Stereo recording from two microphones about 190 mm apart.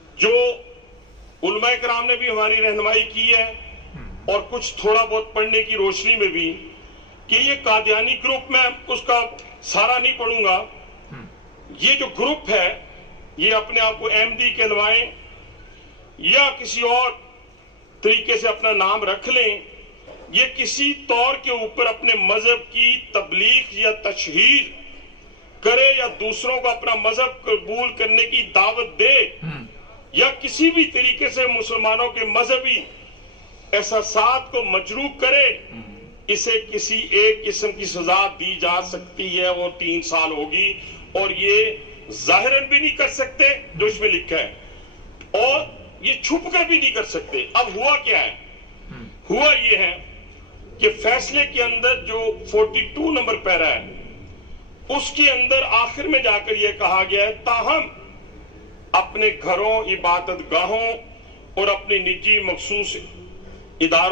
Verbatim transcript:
जो उलमाए किराम ने भी हमारी रहनुमाई की है और कुछ थोड़ा बहुत पढ़ने की रोशनी में भी कि ये कादियानी ग्रुप, में उसका सारा नहीं पढ़ूंगा, ये जो ग्रुप है ये अपने आप को एमडी कहलवाएं या किसी और तरीके से अपना नाम रख लें, ये किसी तौर के ऊपर अपने मजहब की तबलीग या तशहीर करे या दूसरों को अपना मजहब कबूल करने की दावत दे या किसी भी तरीके से मुसलमानों के मजहबी एहसासात को मजरूह करे, इसे किसी एक किस्म की सजा दी जा सकती है, वो तीन साल होगी और ये जाहिरन भी नहीं कर सकते जो इसमें लिखा है और ये छुप कर भी नहीं कर सकते। अब हुआ क्या है, हुआ ये है कि फैसले के अंदर जो बयालीस नंबर पैरा है उसके अंदर आखिर में जाकर यह कहा गया है, ताहम अपने घरों, इबादत गाहों और अपनी निजी मखसूस इदारों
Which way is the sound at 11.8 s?
25° left (ahead or behind).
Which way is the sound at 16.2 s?
25° left (ahead or behind).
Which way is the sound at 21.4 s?
25° left (ahead or behind).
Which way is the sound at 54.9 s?
25° left (ahead or behind).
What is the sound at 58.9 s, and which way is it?
Speech, 25° left (ahead or behind).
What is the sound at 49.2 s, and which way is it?
Speech, 25° left (ahead or behind).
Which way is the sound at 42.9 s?
25° left (ahead or behind).